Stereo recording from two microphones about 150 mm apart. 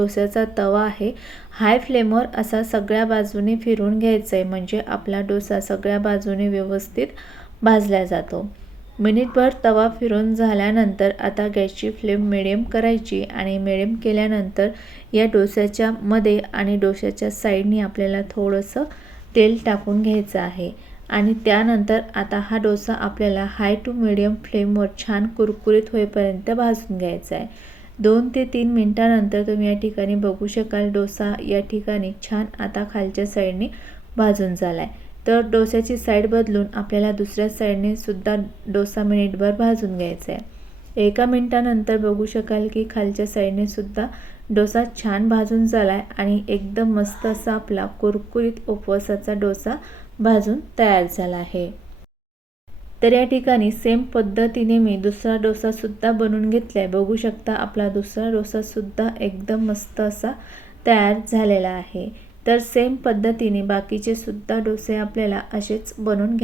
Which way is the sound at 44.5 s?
15° right (ahead or behind).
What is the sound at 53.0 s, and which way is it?
Speech, 15° right (ahead or behind).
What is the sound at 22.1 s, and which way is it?
Speech, 10° right (ahead or behind).